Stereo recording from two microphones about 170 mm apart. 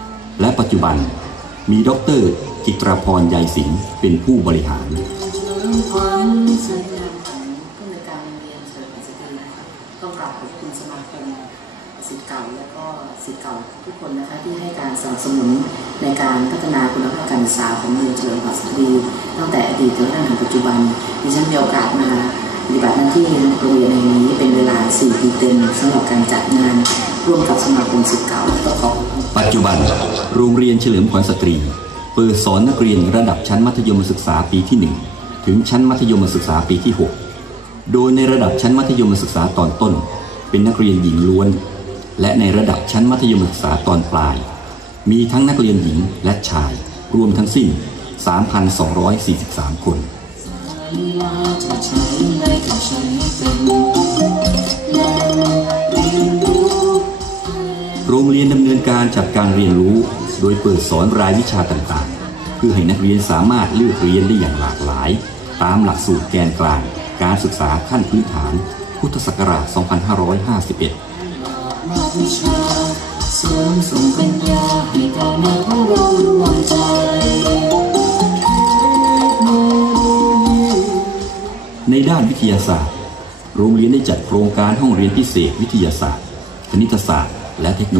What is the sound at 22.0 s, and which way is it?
Television, 25° right (ahead or behind).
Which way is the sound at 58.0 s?
20° right (ahead or behind).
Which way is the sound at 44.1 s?
25° right (ahead or behind).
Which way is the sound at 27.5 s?
20° right (ahead or behind).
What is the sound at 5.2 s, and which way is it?
Music, 20° right (ahead or behind).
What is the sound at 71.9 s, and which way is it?
Music, 20° right (ahead or behind).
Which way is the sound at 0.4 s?
20° right (ahead or behind).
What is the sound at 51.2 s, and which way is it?
Music, 20° right (ahead or behind).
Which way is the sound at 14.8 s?
20° right (ahead or behind).